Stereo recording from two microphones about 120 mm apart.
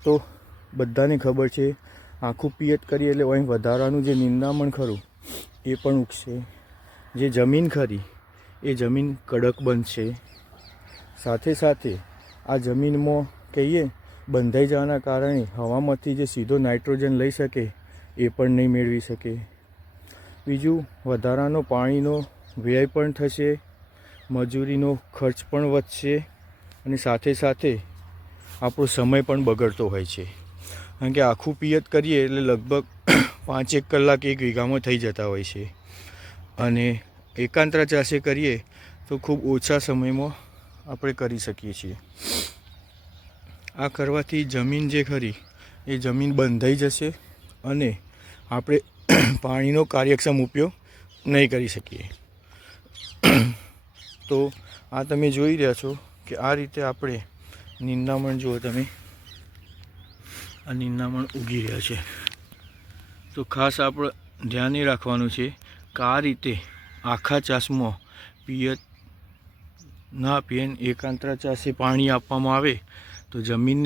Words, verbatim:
તો બધાને ખબર છે આખું પિયત કરીએ એટલે અહીં વધારાનું જે નિંદામણ ખરું એ પણ ઉગશે. જે જમીન ખરી એ જમીન કડક બનશે. સાથે સાથે આ જમીનમાં કહીએ બંધાઈ જવાના કારણે હવામાંથી જે સીધો નાઇટ્રોજન લઈ શકે એ પણ નહીં મેળવી શકે. બીજું વધારાનો પાણીનો વ્યય પણ થશે, મજૂરીનો ખર્ચ પણ વધશે અને સાથે સાથે આપણો સમય પણ બગડતો હોય છે. કારણ કે આખું પિયત કરીએ એટલે લગભગ પાંચ એક કલાક એક વીઘામાં થઈ જતા હોય છે અને એકાંતરા ચાષે કરીએ તો ખૂબ ઓછા સમયમાં આપણે કરી શકીએ છીએ. આ કરવાથી જમીન જે ખરી એ જમીન બંધાઈ જશે અને આપણે પાણીનો કાર્યક્ષમ ઉપયોગ નહીં કરી શકીએ. તો આ તમે જોઈ રહ્યા છો કે આ રીતે આપણે નિંદામણ જુઓ તમે, આ નિંદામણ ઉગી રહ્યા છે. તો ખાસ આપણે ધ્યાન એ રાખવાનું છે કે આ રીતે આખા ચાસમાં પિયત ના આપીએ એકાંતરા ચાસે પાણી આપવામાં આવે તો જમીનને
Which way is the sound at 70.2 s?
Centre (ahead or behind).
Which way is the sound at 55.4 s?
10° left (ahead or behind).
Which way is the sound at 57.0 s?
15° left (ahead or behind).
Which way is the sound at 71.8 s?
5° left (ahead or behind).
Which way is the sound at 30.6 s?
20° left (ahead or behind).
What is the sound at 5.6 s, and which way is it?
Speech, 30° left (ahead or behind).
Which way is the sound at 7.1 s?
15° left (ahead or behind).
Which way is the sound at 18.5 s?
25° left (ahead or behind).